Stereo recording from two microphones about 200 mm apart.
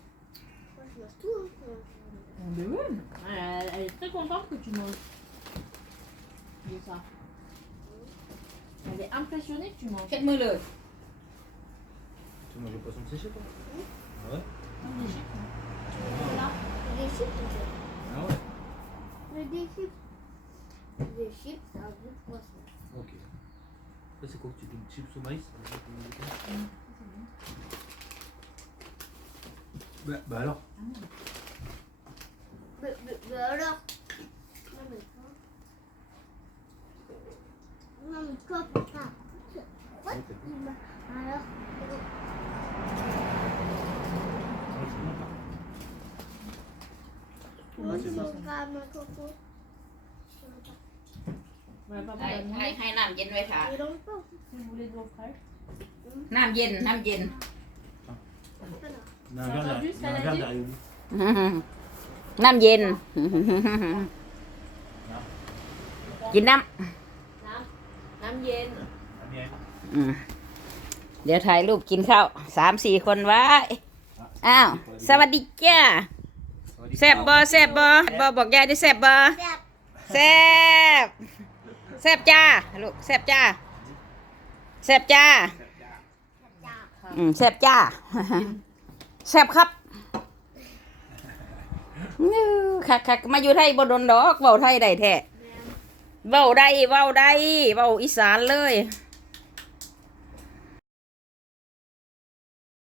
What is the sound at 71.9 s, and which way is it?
A woman's voice, 10° right (ahead or behind).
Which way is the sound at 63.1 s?
25° left (ahead or behind).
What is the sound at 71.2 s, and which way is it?
Speech, 20° right (ahead or behind).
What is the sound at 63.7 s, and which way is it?
Speech, 5° left (ahead or behind).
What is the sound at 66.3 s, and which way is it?
A woman's voice, 10° left (ahead or behind).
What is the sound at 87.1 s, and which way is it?
A woman's voice, 10° left (ahead or behind).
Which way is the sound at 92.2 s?
20° left (ahead or behind).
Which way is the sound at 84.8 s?
Centre (ahead or behind).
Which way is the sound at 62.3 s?
15° right (ahead or behind).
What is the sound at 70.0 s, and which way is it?
Speech, centre (ahead or behind).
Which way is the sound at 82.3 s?
5° right (ahead or behind).